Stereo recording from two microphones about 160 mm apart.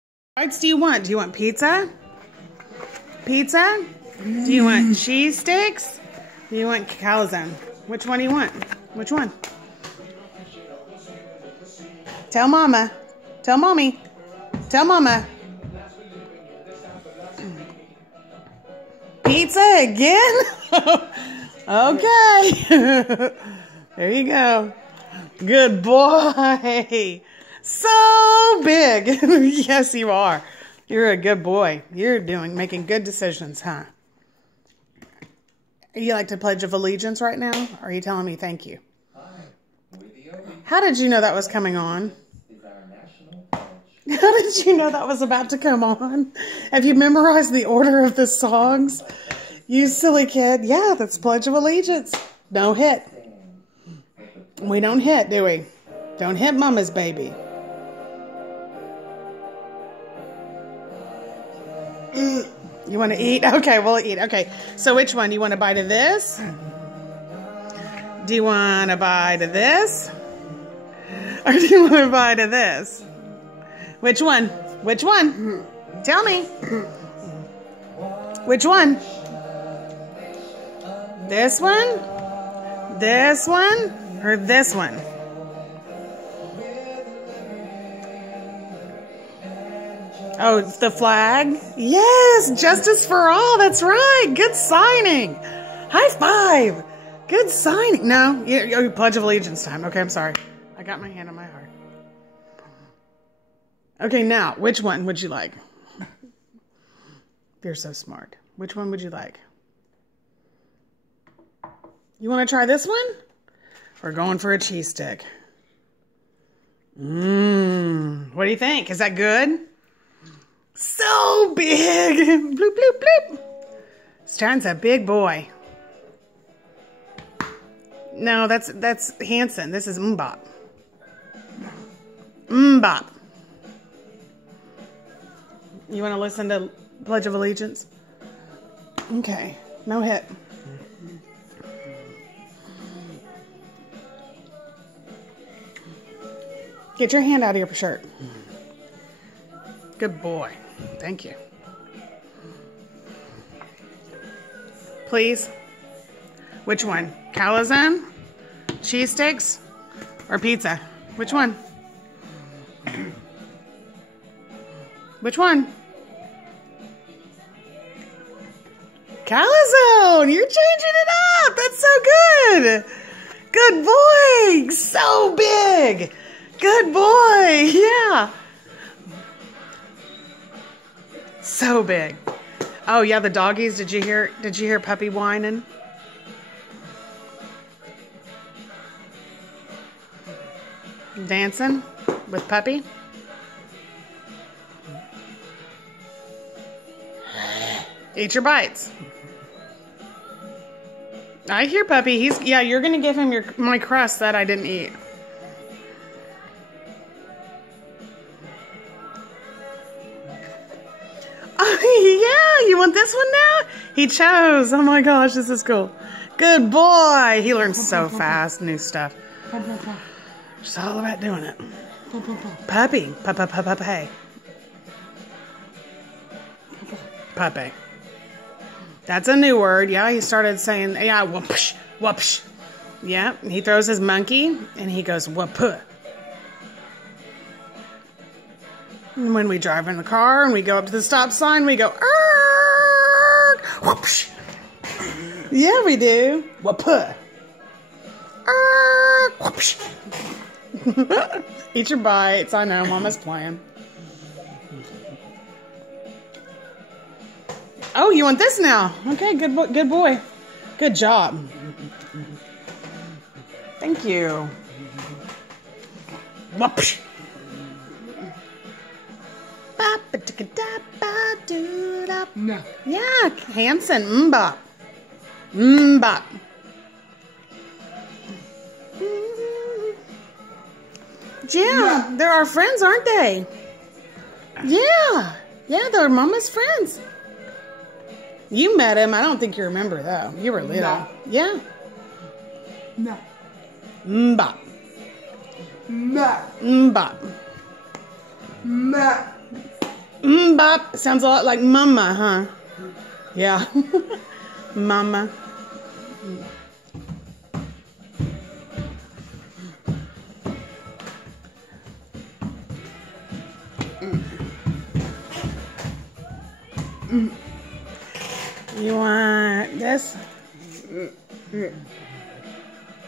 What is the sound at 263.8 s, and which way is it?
Music, 35° right (ahead or behind).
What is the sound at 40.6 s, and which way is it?
Speech, 20° right (ahead or behind).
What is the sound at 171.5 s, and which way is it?
A woman's voice, 10° right (ahead or behind).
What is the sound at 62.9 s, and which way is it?
Speech, 20° right (ahead or behind).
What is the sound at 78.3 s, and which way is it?
Speech, 15° right (ahead or behind).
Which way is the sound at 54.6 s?
35° right (ahead or behind).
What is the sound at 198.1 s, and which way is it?
Speech, 10° right (ahead or behind).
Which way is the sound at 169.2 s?
15° right (ahead or behind).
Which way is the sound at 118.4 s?
5° left (ahead or behind).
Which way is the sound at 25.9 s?
5° right (ahead or behind).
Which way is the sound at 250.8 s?
25° right (ahead or behind).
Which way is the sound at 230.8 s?
20° right (ahead or behind).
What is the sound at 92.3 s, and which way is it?
A woman's voice, 20° right (ahead or behind).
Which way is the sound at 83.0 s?
15° right (ahead or behind).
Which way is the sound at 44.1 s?
20° right (ahead or behind).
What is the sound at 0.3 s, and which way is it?
A woman's voice, 40° right (ahead or behind).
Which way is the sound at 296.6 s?
40° right (ahead or behind).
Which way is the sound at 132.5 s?
25° right (ahead or behind).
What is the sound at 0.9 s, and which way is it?
Speech, 20° right (ahead or behind).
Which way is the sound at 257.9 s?
20° right (ahead or behind).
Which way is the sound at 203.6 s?
10° right (ahead or behind).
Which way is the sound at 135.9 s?
5° right (ahead or behind).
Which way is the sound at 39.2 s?
25° right (ahead or behind).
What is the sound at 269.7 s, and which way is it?
Child singing, 20° right (ahead or behind).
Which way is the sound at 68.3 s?
25° right (ahead or behind).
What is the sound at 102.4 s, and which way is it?
Music, 20° right (ahead or behind).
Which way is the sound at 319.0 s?
25° right (ahead or behind).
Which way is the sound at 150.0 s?
10° right (ahead or behind).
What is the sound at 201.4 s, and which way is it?
A woman's voice, 5° right (ahead or behind).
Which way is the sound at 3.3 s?
20° right (ahead or behind).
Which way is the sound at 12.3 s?
15° right (ahead or behind).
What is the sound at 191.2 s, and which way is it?
Speech, 10° right (ahead or behind).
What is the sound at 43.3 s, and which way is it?
Chopping, 25° right (ahead or behind).